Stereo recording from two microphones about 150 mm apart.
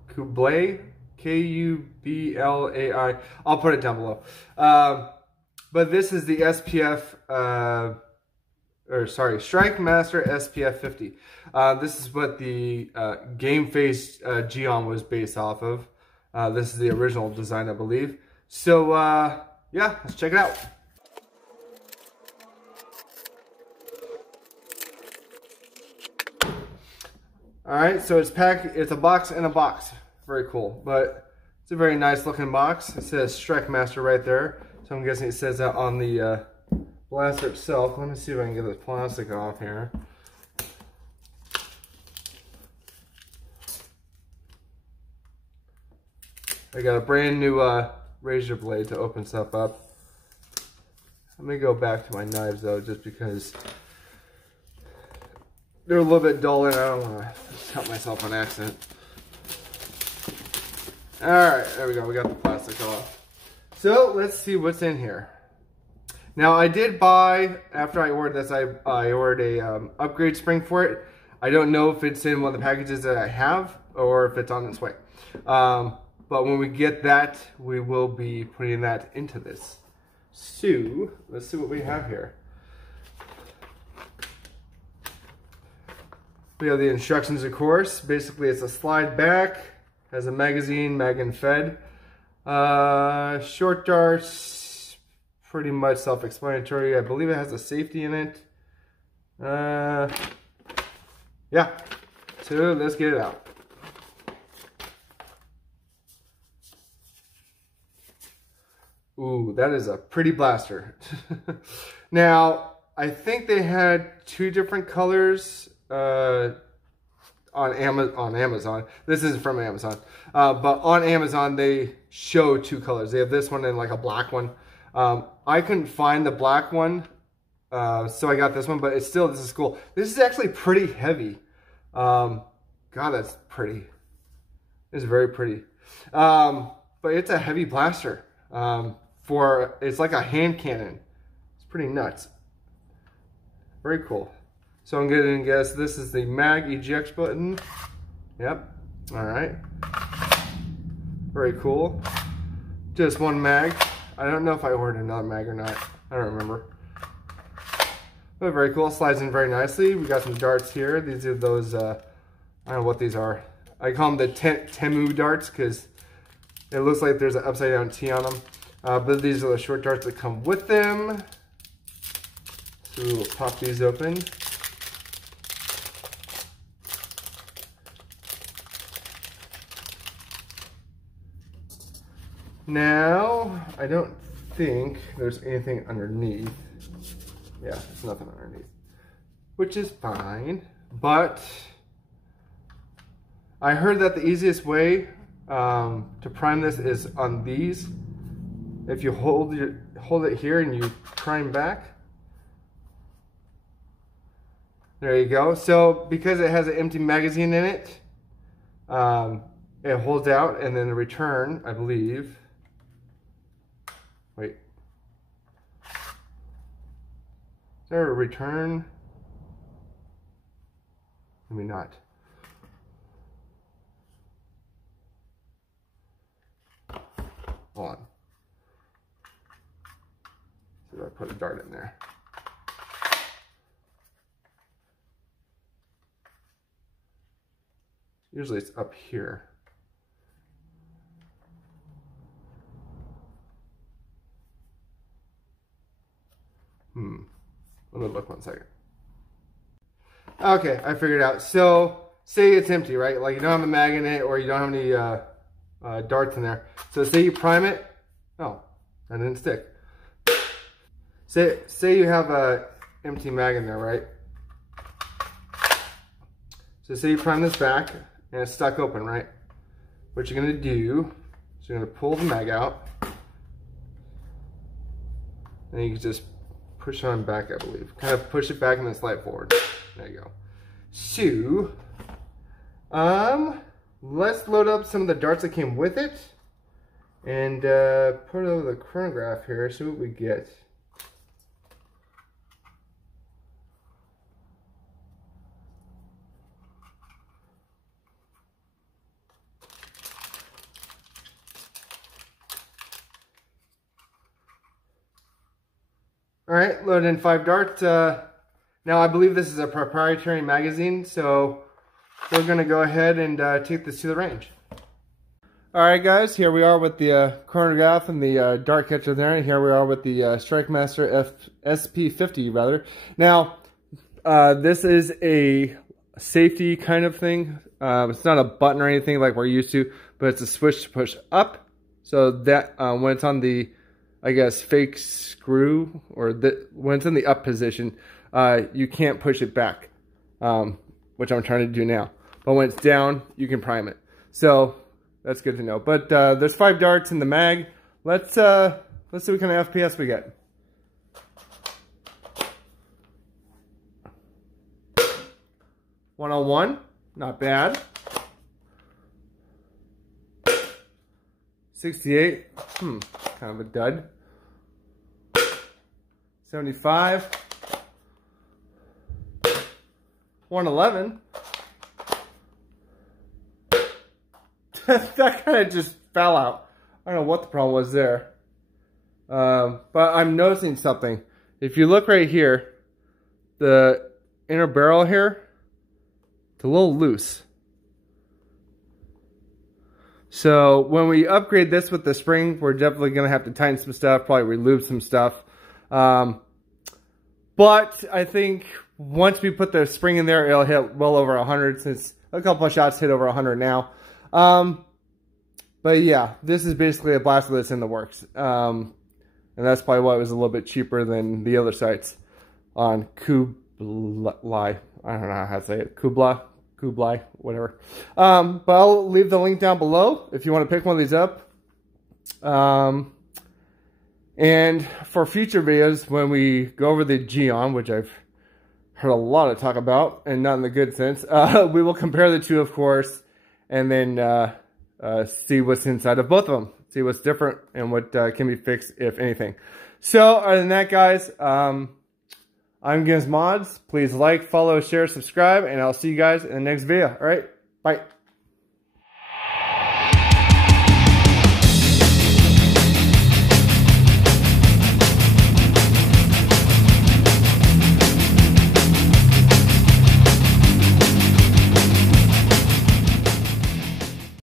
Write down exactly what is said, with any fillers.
Kublai, K U B L A I. I'll put it down below. Um, but this is the S P F, uh, or sorry, Strike Master S P F fifty. Uh, this is what the uh, Game Face uh, Geon was based off of. Uh, this is the original design, I believe. So, uh, yeah, let's check it out. All right, so it's packed. It's a box in a box. Very cool, but it's a very nice looking box. It says Strike Master right there. So I'm guessing it says that on the uh, blaster itself. Let me see if I can get the plastic off here. I got a brand new uh, razor blade to open stuff up. Let me go back to my knives though, just because they're a little bit dull and I don't want to cut myself on accident. Alright, there we go. We got the plastic off. So let's see what's in here. Now I did buy, after I ordered this, I, I ordered a um, upgrade spring for it. I don't know if it's in one of the packages that I have or if it's on its way. Um, but when we get that, we will be putting that into this. So let's see what we have here. We have the instructions, of course. Basically, it's a slide back, has a magazine, mag and fed. Uh, short darts, pretty much self-explanatory. I believe it has a safety in it. Uh, yeah, so let's get it out. Ooh, that is a pretty blaster. Now, I think they had two different colors uh, on, Ama on Amazon. This isn't from Amazon. Uh, but on Amazon, they show two colors. They have this one and like a black one. Um, I couldn't find the black one, uh, so I got this one. But it's still, this is cool. This is actually pretty heavy. Um, God, that's pretty. It's very pretty. Um, but it's a heavy blaster. Um, for it's like a hand cannon. It's pretty nuts. Very cool. So I'm going to guess this is the mag eject button. Yep. All right. Very cool. Just one mag. I don't know if I ordered another mag or not. I don't remember. But very cool. Slides in very nicely. We got some darts here. These are those, uh, I don't know what these are. I call them the Temu darts because it looks like there's an upside down T on them. Uh, but these are the short darts that come with them. So we will pop these open. Now, I don't think there's anything underneath. Yeah, there's nothing underneath, which is fine. But I heard that the easiest way um, to prime this is on these. If you hold your, hold it here and you prime back. There you go. So because it has an empty magazine in it, um, it holds out, and then the return, I believe. Wait. Is there a return? Maybe not. Hold on. See if I put a dart in there. Usually it's up here. Hmm. Let me look one second. Okay, I figured it out. So, say it's empty, right? Like you don't have a mag in it or you don't have any uh, uh, darts in there. So say you prime it. Oh, that didn't stick. Say, say you have a empty mag in there, right? So say you prime this back and it's stuck open, right? What you're gonna do is you're gonna pull the mag out. And you can just push on back, I believe. Kind of push it back and then slide forward. There you go. So, um, let's load up some of the darts that came with it. And uh, put over the chronograph here, see what we get. All right, load in five darts. Uh, now I believe this is a proprietary magazine, so we're gonna go ahead and uh, take this to the range. All right, guys, here we are with the uh, chronograph and the uh, dart catcher there, and here we are with the uh, Strikemaster F S P fifty, rather. Now, uh, this is a safety kind of thing. Uh, it's not a button or anything like we're used to, but it's a switch to push up, so that uh, when it's on the I guess fake screw, or the, when it's in the up position, uh, you can't push it back, um, which I'm trying to do now. But when it's down, you can prime it. So that's good to know. But uh, there's five darts in the mag. Let's uh, let's see what kind of F P S we get. one oh one, not bad. sixty-eight, hmm, kind of a dud. seventy-five. one eleven. That kind of just fell out. I don't know what the problem was there. Um, but I'm noticing something. If you look right here, the inner barrel here, it's a little loose. So when we upgrade this with the spring, we're definitely going to have to tighten some stuff, probably relube some stuff. Um, but I think once we put the spring in there, it'll hit well over one hundred, since a couple of shots hit over one hundred now. Um, but yeah, this is basically a blaster that's in the works. Um, and that's probably why it was a little bit cheaper than the other sites on Kublai. I don't know how to say it. Kublai. Kublai, whatever. Um, but I'll leave the link down below if you want to pick one of these up. Um, and for future videos, when we go over the Geon, which I've heard a lot of talk about, and not in the good sense, uh, we will compare the two, of course, and then uh, uh, see what's inside of both of them. See what's different and what uh, can be fixed, if anything. So, other than that, guys, um, I'm GimsMods. Please like, follow, share, subscribe, and I'll see you guys in the next video. All right, bye.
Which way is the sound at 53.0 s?
Centre (ahead or behind).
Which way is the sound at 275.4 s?
Centre (ahead or behind).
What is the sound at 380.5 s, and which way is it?
Speech, 30° right (ahead or behind).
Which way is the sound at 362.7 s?
10° right (ahead or behind).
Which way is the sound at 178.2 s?
Centre (ahead or behind).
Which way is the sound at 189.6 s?
10° right (ahead or behind).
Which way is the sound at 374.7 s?
20° right (ahead or behind).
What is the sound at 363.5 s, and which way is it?
Speech, 15° right (ahead or behind).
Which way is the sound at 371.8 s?
25° right (ahead or behind).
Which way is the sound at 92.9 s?
Centre (ahead or behind).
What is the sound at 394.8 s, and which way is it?
Speech, 10° right (ahead or behind).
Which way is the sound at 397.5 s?
10° right (ahead or behind).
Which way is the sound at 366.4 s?
15° right (ahead or behind).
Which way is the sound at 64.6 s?
Centre (ahead or behind).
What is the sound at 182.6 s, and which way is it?
Speech, centre (ahead or behind).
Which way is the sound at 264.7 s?
Centre (ahead or behind).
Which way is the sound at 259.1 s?
5° right (ahead or behind).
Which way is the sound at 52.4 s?
10° left (ahead or behind).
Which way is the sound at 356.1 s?
10° right (ahead or behind).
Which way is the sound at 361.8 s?
15° right (ahead or behind).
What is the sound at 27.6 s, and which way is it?
Speech, centre (ahead or behind).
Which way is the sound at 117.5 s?
Centre (ahead or behind).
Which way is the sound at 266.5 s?
10° right (ahead or behind).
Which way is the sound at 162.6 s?
Centre (ahead or behind).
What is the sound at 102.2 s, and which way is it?
Crumpling, centre (ahead or behind).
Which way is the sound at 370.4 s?
10° right (ahead or behind).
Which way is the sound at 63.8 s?
20° right (ahead or behind).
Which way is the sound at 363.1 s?
25° right (ahead or behind).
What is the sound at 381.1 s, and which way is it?
Speech, 5° right (ahead or behind).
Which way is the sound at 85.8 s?
Centre (ahead or behind).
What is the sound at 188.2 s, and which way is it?
Speech, 10° right (ahead or behind).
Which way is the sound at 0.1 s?
5° left (ahead or behind).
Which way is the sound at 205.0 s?
Centre (ahead or behind).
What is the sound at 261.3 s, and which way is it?
Speech, 10° right (ahead or behind).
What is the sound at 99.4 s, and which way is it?
Speech, centre (ahead or behind).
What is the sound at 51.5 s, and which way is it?
Speech, 10° left (ahead or behind).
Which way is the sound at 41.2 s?
Centre (ahead or behind).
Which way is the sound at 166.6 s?
Centre (ahead or behind).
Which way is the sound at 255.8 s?
5° right (ahead or behind).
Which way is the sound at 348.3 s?
20° right (ahead or behind).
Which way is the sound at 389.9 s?
Centre (ahead or behind).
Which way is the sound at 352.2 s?
45° right (ahead or behind).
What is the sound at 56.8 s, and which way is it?
Typewriter, 10° left (ahead or behind).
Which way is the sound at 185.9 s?
5° right (ahead or behind).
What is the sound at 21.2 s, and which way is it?
Sewing machine, centre (ahead or behind).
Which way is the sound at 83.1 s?
Centre (ahead or behind).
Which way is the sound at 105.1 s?
20° right (ahead or behind).